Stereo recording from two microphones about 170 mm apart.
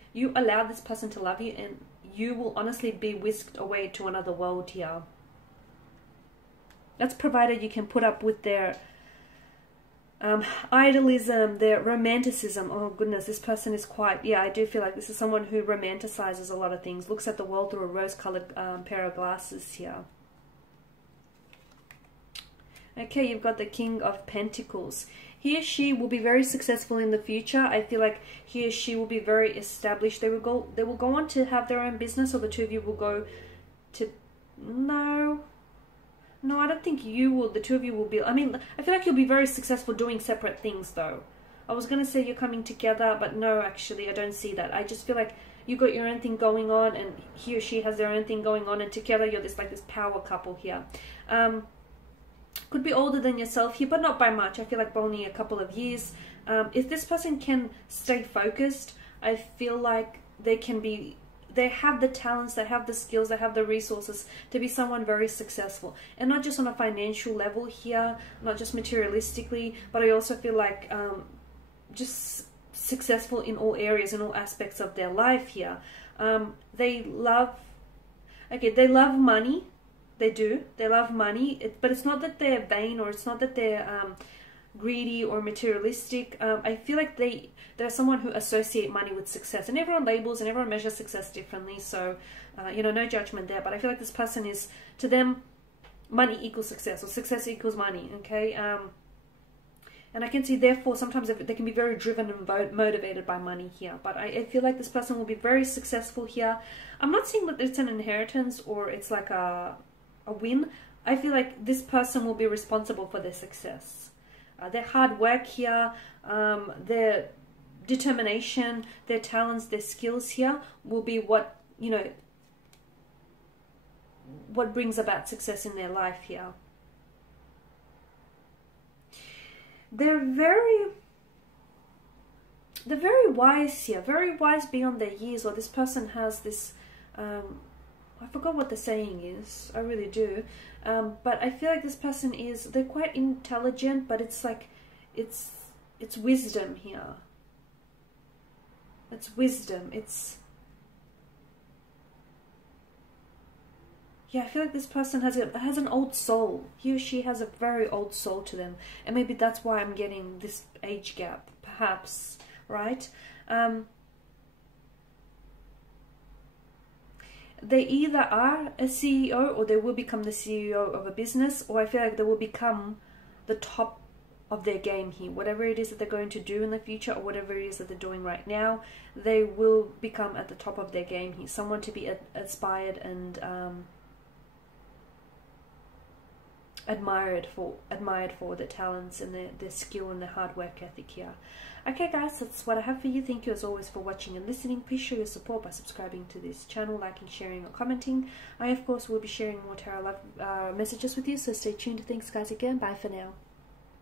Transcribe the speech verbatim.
You allow this person to love you, and you will honestly be whisked away to another world here. That's provided you can put up with their um, idealism, their romanticism. Oh goodness, this person is quite, yeah, I do feel like this is someone who romanticizes a lot of things, looks at the world through a rose-colored um, pair of glasses here. Okay, you've got the King of Pentacles. He or she will be very successful in the future. I feel like he or she will be very established. They will go, they will go on to have their own business, or the two of you will go to, no, no, I don't think you will, the two of you will be, I mean, I feel like you'll be very successful doing separate things though. I was going to say you're coming together, but no, actually, I don't see that. I just feel like you got your own thing going on, and he or she has their own thing going on, and together you're this, like this power couple here. Um... Could be older than yourself here, but not by much. I feel like only a couple of years. Um, if this person can stay focused, I feel like they can be, they have the talents, they have the skills, they have the resources to be someone very successful. And not just on a financial level here, not just materialistically, but I also feel like um, just successful in all areas, in all aspects of their life here. Um, they love, okay, they love money. They do. They love money, it, but it's not that they're vain, or it's not that they're um, greedy or materialistic. Um, I feel like they they're someone who associate money with success, and everyone labels and everyone measures success differently. So, uh, you know, no judgment there. But I feel like this person is, to them, money equals success, or success equals money. Okay. Um, and I can see, therefore, sometimes they can be very driven and motivated by money here. But I, I feel like this person will be very successful here. I'm not saying that it's an inheritance or it's like a a win. I feel like this person will be responsible for their success. Uh, their hard work here, um, their determination, their talents, their skills here will be what, you know, what brings about success in their life here. They're very, they're very wise here, very wise beyond their years, or this person has this, um, I forgot what the saying is, I really do, um, but I feel like this person is, they're quite intelligent, but it's like, it's, it's wisdom here. It's wisdom, it's, yeah, I feel like this person has, a, has an old soul. He or she has a very old soul to them, and maybe that's why I'm getting this age gap, perhaps, right? Um, They either are a C E O, or they will become the C E O of a business, or I feel like they will become the top of their game here. Whatever it is that they're going to do in the future, or whatever it is that they're doing right now, they will become at the top of their game here. Someone to be aspired and um, admired for, admired for their talents and their, their skill and their hard work ethic here. Okay guys, that's what I have for you. Thank you as always for watching and listening. Please show your support by subscribing to this channel, liking, sharing or commenting. I of course will be sharing more tarot love uh, messages with you, so stay tuned. Thanks guys again. Bye for now.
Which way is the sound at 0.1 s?
40° left (ahead or behind).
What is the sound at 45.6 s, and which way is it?
Speech, 40° left (ahead or behind).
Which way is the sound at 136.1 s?
40° left (ahead or behind).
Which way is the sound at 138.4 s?
45° left (ahead or behind).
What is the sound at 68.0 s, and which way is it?
Speech, 40° left (ahead or behind).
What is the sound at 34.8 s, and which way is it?
Speech, 40° left (ahead or behind).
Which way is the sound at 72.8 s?
40° left (ahead or behind).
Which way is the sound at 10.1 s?
40° left (ahead or behind).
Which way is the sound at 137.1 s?
45° left (ahead or behind).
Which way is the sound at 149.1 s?
40° left (ahead or behind).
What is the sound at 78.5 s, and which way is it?
Speech, 40° left (ahead or behind).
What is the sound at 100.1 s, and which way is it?
Speech, 40° left (ahead or behind).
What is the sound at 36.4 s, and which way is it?
Speech, 40° left (ahead or behind).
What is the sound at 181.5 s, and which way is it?
Speech, 40° left (ahead or behind).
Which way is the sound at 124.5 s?
35° left (ahead or behind).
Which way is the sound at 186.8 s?
40° left (ahead or behind).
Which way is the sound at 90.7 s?
40° left (ahead or behind).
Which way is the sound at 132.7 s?
40° left (ahead or behind).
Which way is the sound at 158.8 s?
40° left (ahead or behind).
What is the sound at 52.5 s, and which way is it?
Speech, 40° left (ahead or behind).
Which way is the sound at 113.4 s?
40° left (ahead or behind).